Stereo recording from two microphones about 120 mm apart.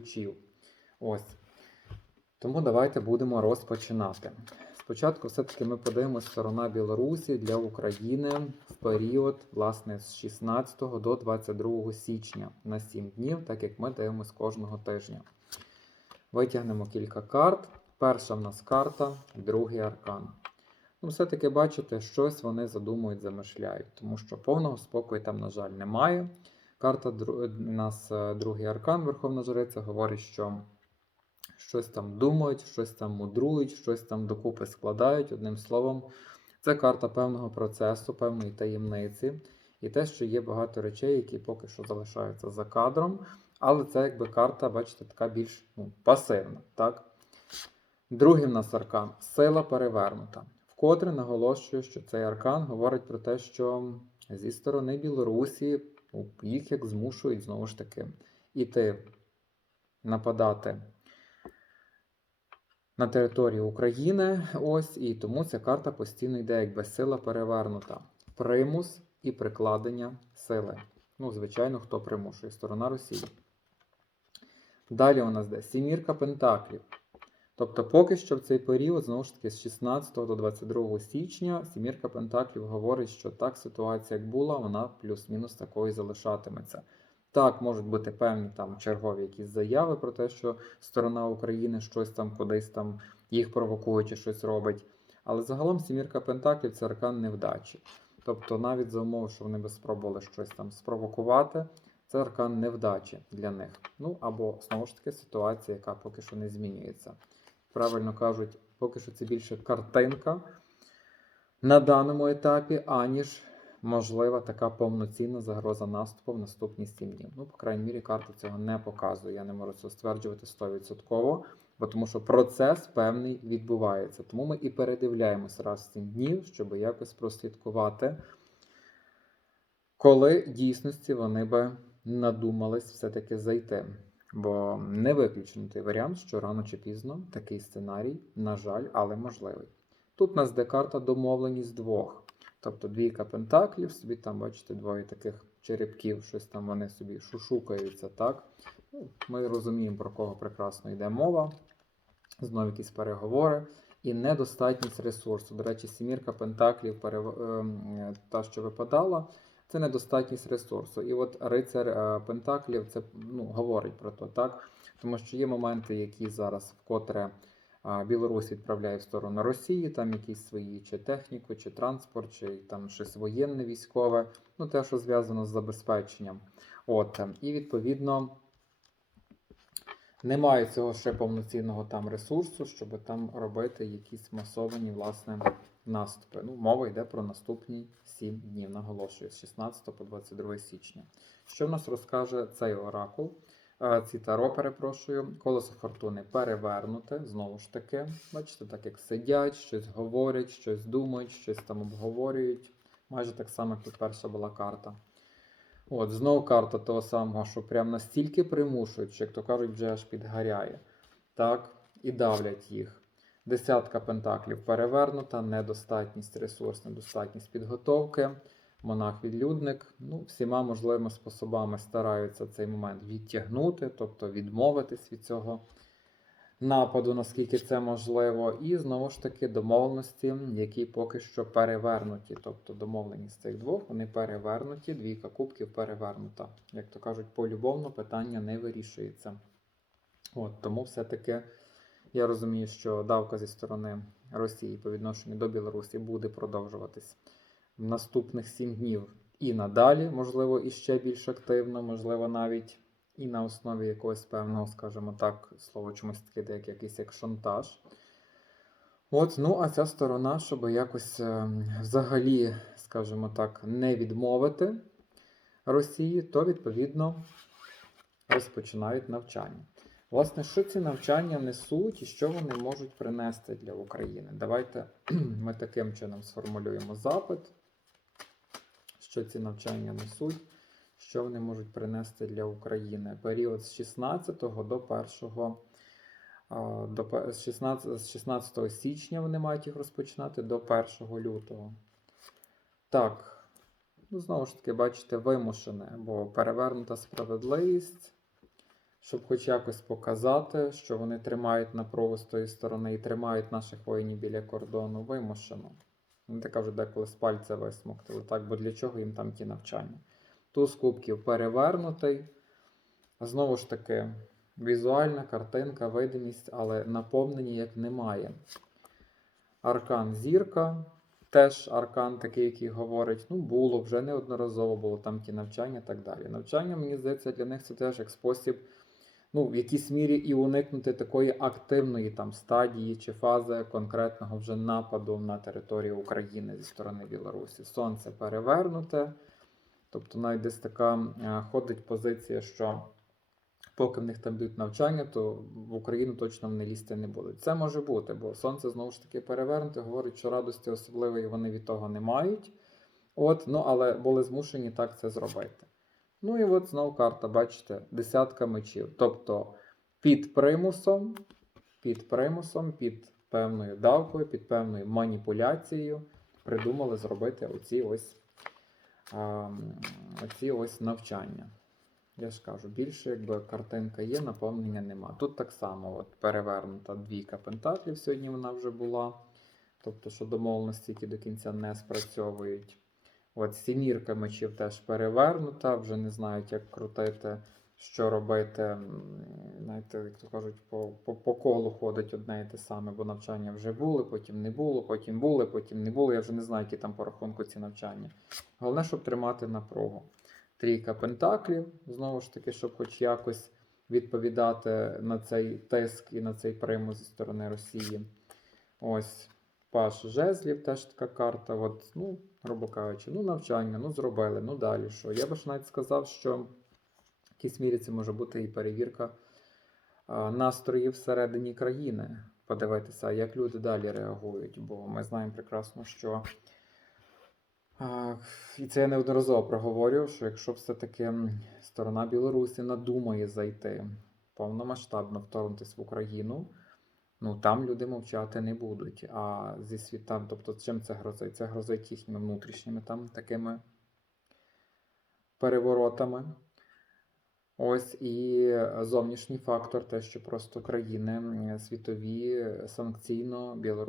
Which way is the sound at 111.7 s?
30° right (ahead or behind).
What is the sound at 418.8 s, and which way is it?
Speech, 35° right (ahead or behind).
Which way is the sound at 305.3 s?
30° right (ahead or behind).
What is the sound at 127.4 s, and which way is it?
Speech, 40° right (ahead or behind).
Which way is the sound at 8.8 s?
30° right (ahead or behind).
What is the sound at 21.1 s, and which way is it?
Speech, 35° right (ahead or behind).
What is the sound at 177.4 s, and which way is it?
Speech, 30° right (ahead or behind).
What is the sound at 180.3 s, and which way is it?
Speech, 35° right (ahead or behind).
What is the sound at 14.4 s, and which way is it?
Speech, 30° right (ahead or behind).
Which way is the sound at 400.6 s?
35° right (ahead or behind).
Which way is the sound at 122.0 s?
35° right (ahead or behind).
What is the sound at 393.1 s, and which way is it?
Speech, 30° right (ahead or behind).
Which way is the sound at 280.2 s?
15° left (ahead or behind).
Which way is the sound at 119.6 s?
35° right (ahead or behind).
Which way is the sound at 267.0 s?
15° left (ahead or behind).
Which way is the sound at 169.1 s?
35° right (ahead or behind).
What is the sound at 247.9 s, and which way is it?
Speech, 30° right (ahead or behind).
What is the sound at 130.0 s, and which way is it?
Speech, 35° right (ahead or behind).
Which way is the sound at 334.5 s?
35° right (ahead or behind).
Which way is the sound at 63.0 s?
35° right (ahead or behind).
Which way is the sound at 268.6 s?
35° right (ahead or behind).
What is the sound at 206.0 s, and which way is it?
Speech, 40° right (ahead or behind).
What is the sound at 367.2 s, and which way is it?
Speech, 35° right (ahead or behind).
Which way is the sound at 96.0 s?
40° right (ahead or behind).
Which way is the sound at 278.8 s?
35° right (ahead or behind).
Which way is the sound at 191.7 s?
35° right (ahead or behind).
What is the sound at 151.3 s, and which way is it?
Speech, 10° right (ahead or behind).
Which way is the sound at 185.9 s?
30° right (ahead or behind).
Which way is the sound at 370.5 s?
30° right (ahead or behind).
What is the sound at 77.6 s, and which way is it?
Speech, 35° right (ahead or behind).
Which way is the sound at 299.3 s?
35° right (ahead or behind).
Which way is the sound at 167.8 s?
50° left (ahead or behind).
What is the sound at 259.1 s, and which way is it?
Speech, 30° right (ahead or behind).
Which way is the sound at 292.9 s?
30° right (ahead or behind).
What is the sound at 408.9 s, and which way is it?
Speech, 30° right (ahead or behind).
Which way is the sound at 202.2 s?
30° right (ahead or behind).